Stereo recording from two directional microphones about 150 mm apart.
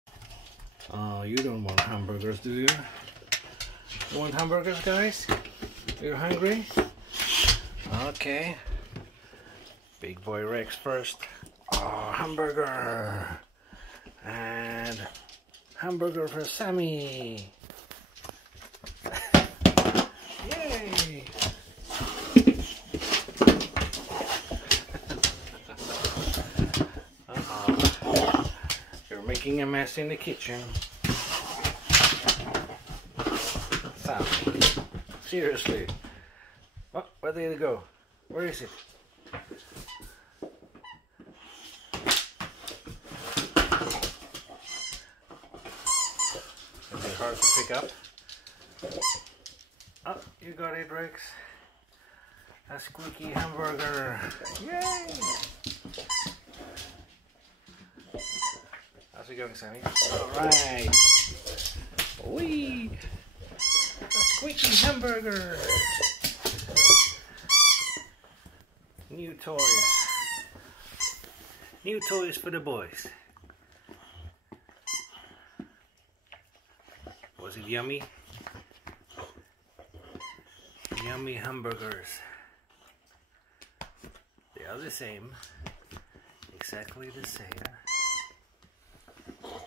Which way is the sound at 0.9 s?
20° right (ahead or behind).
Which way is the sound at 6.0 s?
30° right (ahead or behind).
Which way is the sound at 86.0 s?
40° left (ahead or behind).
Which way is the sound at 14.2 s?
10° left (ahead or behind).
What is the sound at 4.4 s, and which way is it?
Speech, 35° right (ahead or behind).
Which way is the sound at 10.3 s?
5° left (ahead or behind).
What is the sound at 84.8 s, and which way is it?
Speech, 15° left (ahead or behind).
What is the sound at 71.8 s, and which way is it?
Speech, 15° left (ahead or behind).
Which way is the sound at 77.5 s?
15° left (ahead or behind).